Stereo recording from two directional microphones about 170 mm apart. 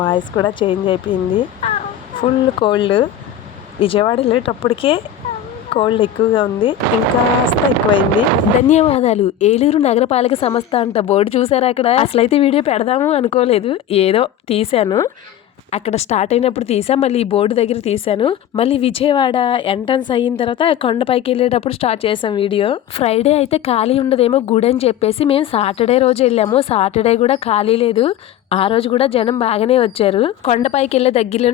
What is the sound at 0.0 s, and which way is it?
A woman's voice, 30° left (ahead or behind).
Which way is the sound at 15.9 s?
40° left (ahead or behind).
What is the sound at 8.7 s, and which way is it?
A woman's voice, 40° left (ahead or behind).